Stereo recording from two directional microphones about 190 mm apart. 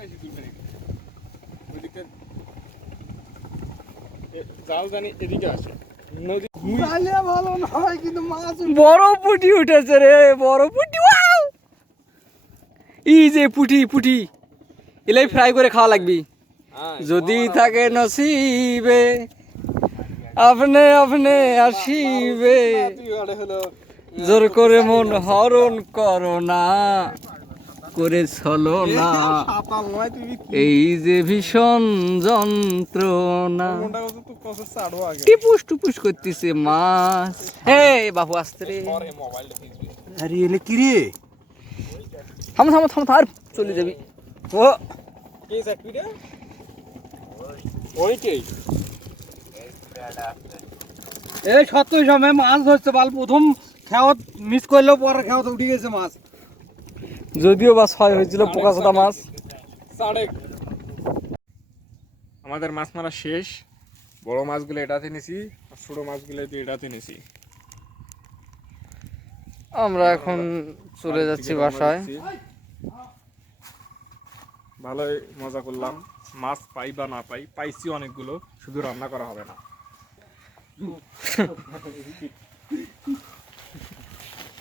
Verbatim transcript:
ওইদিকে জাল জানি এদিকে আসে নদী ভালো নয় কিন্তু মাছ বড় পুঁটি উঠেছে রে বড় পুঁটি এই যে পুঁটি পুঁটি এলাই ফ্রাই করে খাওয়া লাগবি যদি থাকে নসিবে আপনি আপনি আসিবে জোর করে মন হরণ করো না করে চলো না এই যে ভীষণ যন্ত্রণা টিপুস টুপুস করতেছে মাছ হে বাবু আসতে রে আরে এলে কি রে থাম থাম থাম থার চলে যাবি ও কে সাকিরা ওই কে এই সত্য সময় মাছ ধরছে বাল প্রথম খেওয়াত মিস করলেও পরে খেওয়াত উঠে গেছে মাছ যদিও বা ছয় হয়েছিল পোকাচোদা মাছ আমাদের মাছ মারা শেষ বড় মাছগুলো এটাতে নিছি আর ছোট মাছগুলো এটাতে নিছি আমরা এখন চলে যাচ্ছি বাসায় ভালোই মজা করলাম মাছ পাই বা না পাই পাইছি অনেকগুলো শুধু রান্না করা হবে না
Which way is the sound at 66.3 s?
30° left (ahead or behind).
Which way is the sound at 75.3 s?
10° left (ahead or behind).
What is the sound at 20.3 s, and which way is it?
Speech, 5° left (ahead or behind).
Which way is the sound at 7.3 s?
15° left (ahead or behind).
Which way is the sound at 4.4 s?
50° left (ahead or behind).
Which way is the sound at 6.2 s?
40° left (ahead or behind).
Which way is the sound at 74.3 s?
15° left (ahead or behind).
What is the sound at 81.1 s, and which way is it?
Speech, centre (ahead or behind).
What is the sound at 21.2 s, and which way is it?
Speech, centre (ahead or behind).